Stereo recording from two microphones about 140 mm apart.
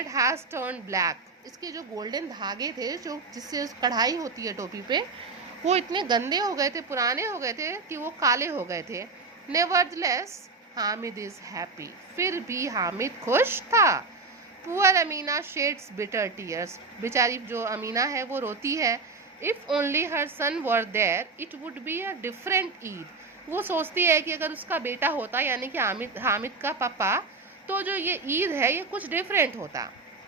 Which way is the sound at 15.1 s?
20° right (ahead or behind).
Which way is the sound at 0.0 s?
25° right (ahead or behind).